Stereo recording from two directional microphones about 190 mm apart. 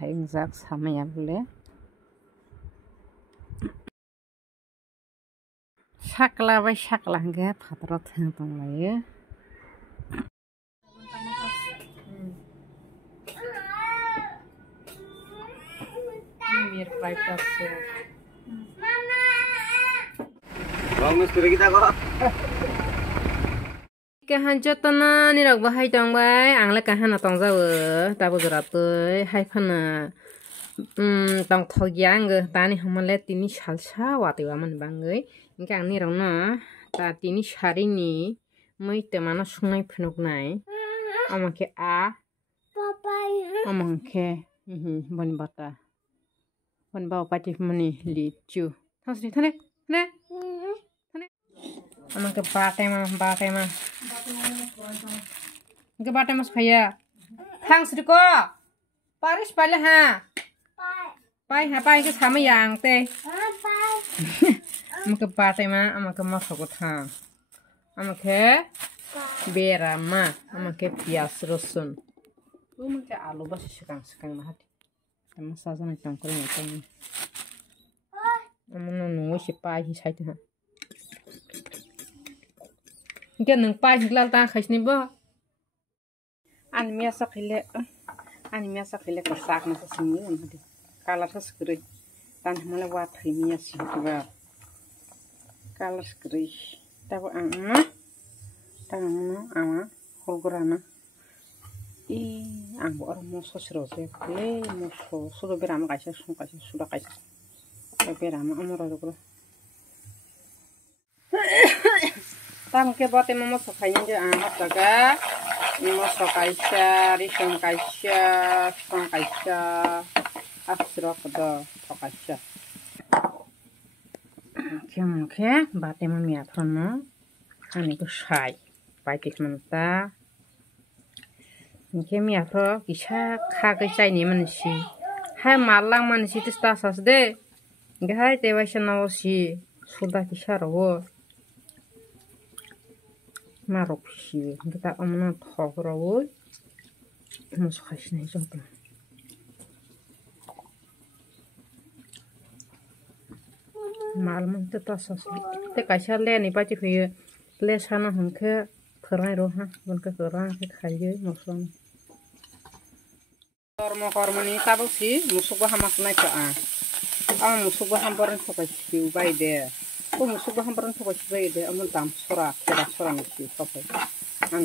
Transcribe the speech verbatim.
exact sama ya bole sakla bai sakla hingke fataro thang tonglayo mir pipe আছে bang mistri kita kok kahan jatana ni rok bahai tong bai angla kahan tong jawo ta bujra toi hai phana um tong thogyang ge tani hamale tini salsa wati waman bangai ingkang ni rok na ta tini sari ni moi te mana sungai phnuk nai amake a papai amake hi bon bata bon ba pati mani licu thasri thane thane thane amake bate ma bate ma ke bate mas phaya thang sri ko paris pale ha pai ha pai ke sama yang te pai amake bate ma amake ma ko thang amake berama amake pias rosun amake alu bas sekang sekang na hati ama sajan tang kore tang amno no si pai hi sai ta ke nang pai hilal ta khaisni ba an mia sa khile an mia sa khile ka sak na singi am hati kala sa skri tan mala wa thimia si ba kala skri ta ba an tan ama hograna i ang orang moso serose le moso sudah berama kasih sudah kasih sudah kasih berama amor ada bro tam ke bate mama sokai je anak jaga mama sokai sya risong kaisya song kaisya asro kedo sokai sya kiam ke bate mami atrono ani ko sai paitik manta Ini apa? Kisah kagak cai ni manusia. Hai malang manusia itu stas deh. Gak hai tewasnya nawasi sudah kisah rawo. Marok sih. Kita omna thok rawo. Masuk kasih nih jatuh. Malam itu tas sas. Kita kasih le nih pasti kaya le sana hongke kerai roha. Bukan kerai kaya maksudnya. Kormo kormo ni tabu si musuk bah hamas naik ke a, am musuk bah hamparan sokai si ubai deh, oh musuk bah hamparan sokai si ubai deh, amun tam sora, kira sora ni si sokai.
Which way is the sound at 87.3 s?
5° right (ahead or behind).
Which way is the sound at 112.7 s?
5° left (ahead or behind).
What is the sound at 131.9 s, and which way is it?
Speech, 10° left (ahead or behind).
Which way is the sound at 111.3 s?
10° right (ahead or behind).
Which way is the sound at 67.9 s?
20° left (ahead or behind).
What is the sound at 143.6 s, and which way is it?
Speech, 10° left (ahead or behind).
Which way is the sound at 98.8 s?
5° left (ahead or behind).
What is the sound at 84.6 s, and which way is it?
Speech, 15° left (ahead or behind).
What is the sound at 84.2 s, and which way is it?
Speech, 35° left (ahead or behind).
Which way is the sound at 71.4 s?
10° left (ahead or behind).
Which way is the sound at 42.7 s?
35° left (ahead or behind).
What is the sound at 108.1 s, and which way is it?
Speech, centre (ahead or behind).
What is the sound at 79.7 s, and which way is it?
Speech, 20° left (ahead or behind).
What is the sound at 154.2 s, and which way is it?
Speech, 10° left (ahead or behind).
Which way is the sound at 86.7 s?
5° left (ahead or behind).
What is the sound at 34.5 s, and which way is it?
Speech, 30° left (ahead or behind).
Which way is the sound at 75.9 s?
30° left (ahead or behind).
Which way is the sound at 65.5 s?
15° left (ahead or behind).